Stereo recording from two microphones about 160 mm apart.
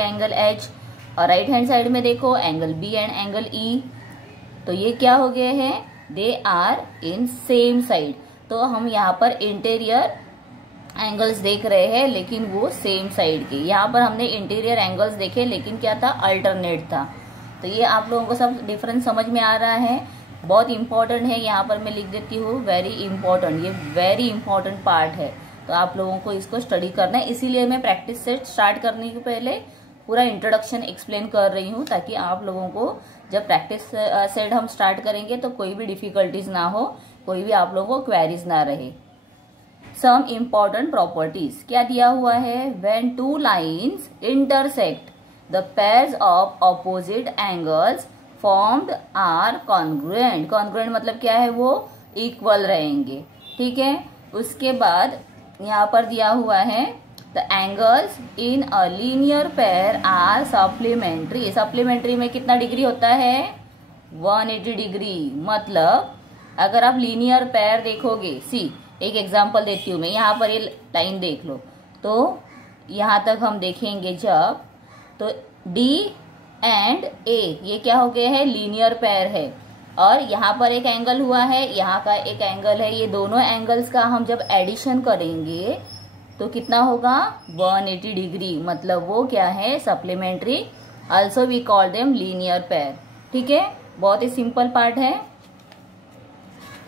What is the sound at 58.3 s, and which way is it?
A woman's voice, 25° right (ahead or behind).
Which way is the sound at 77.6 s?
25° right (ahead or behind).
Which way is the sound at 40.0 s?
20° right (ahead or behind).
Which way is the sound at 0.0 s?
20° right (ahead or behind).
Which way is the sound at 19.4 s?
25° right (ahead or behind).